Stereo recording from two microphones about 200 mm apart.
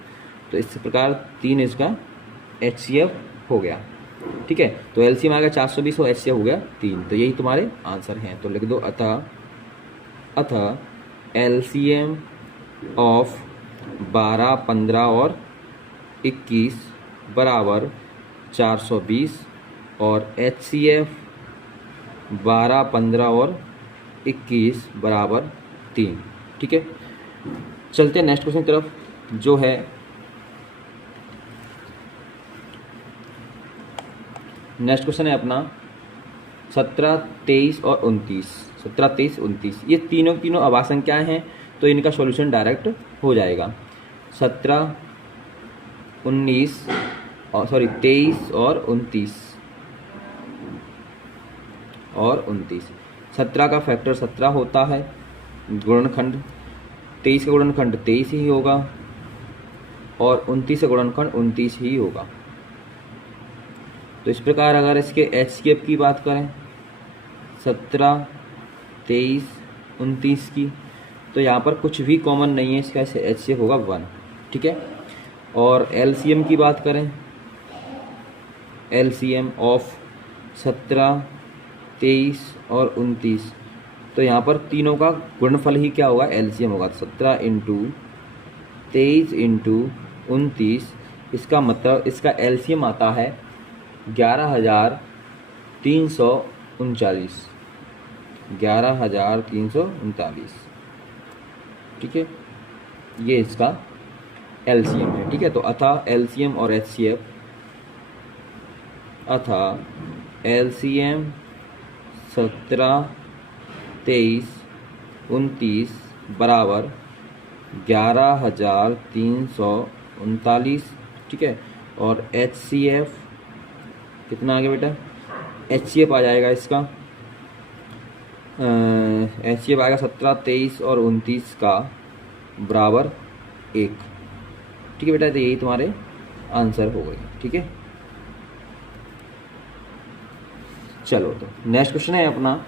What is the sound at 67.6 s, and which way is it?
Speech, 35° right (ahead or behind).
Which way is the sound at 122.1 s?
35° right (ahead or behind).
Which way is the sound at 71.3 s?
35° right (ahead or behind).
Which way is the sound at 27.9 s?
25° right (ahead or behind).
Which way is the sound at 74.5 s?
25° right (ahead or behind).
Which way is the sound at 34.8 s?
30° right (ahead or behind).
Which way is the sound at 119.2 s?
35° right (ahead or behind).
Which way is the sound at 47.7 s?
35° right (ahead or behind).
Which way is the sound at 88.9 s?
40° right (ahead or behind).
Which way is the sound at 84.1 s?
40° right (ahead or behind).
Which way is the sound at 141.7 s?
15° right (ahead or behind).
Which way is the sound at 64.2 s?
35° right (ahead or behind).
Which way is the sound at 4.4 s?
40° right (ahead or behind).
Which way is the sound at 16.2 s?
35° right (ahead or behind).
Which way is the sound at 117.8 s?
35° right (ahead or behind).